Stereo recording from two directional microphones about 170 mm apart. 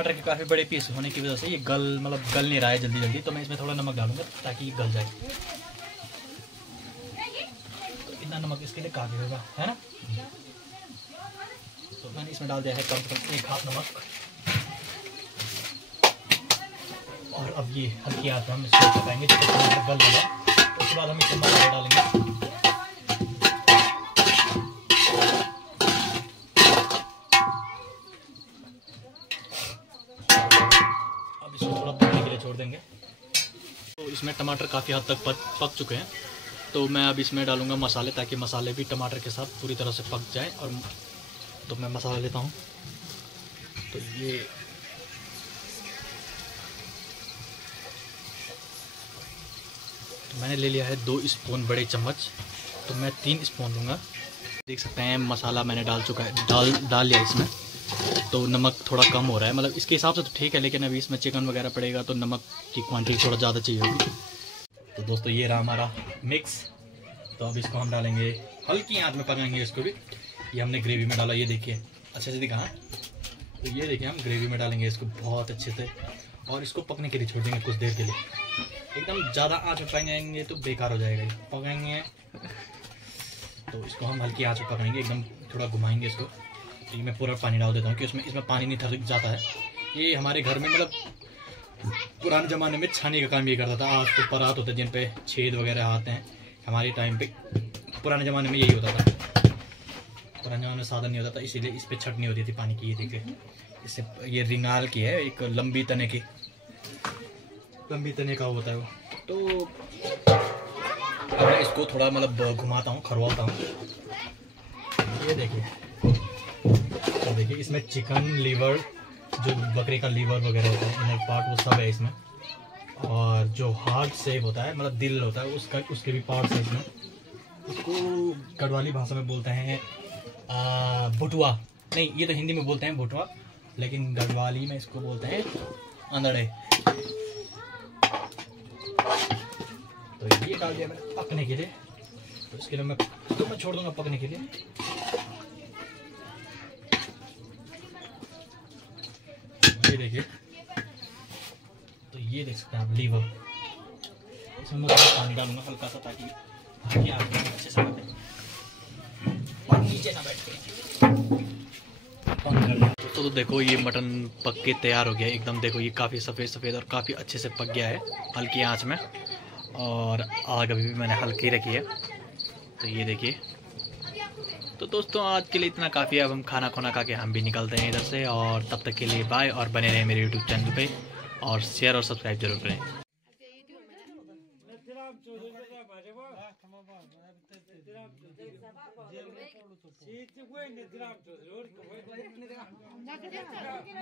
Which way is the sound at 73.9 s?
80° right.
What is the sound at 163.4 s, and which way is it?
A man's voice, centre (ahead or behind).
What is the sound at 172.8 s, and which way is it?
Speech, 5° right (ahead or behind).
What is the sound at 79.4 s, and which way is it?
Speech, 90° right.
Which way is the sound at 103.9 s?
90° right.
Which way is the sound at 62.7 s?
30° right (ahead or behind).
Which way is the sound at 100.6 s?
90° right.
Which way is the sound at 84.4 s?
90° right.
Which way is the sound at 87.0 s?
90° right.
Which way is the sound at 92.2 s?
90° right.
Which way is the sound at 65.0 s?
65° right (ahead or behind).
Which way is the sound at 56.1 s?
25° right (ahead or behind).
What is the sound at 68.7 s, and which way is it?
Speech, 90° right.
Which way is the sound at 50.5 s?
10° right (ahead or behind).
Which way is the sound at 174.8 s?
5° right (ahead or behind).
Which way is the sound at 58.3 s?
20° right (ahead or behind).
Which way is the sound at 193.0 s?
50° right (ahead or behind).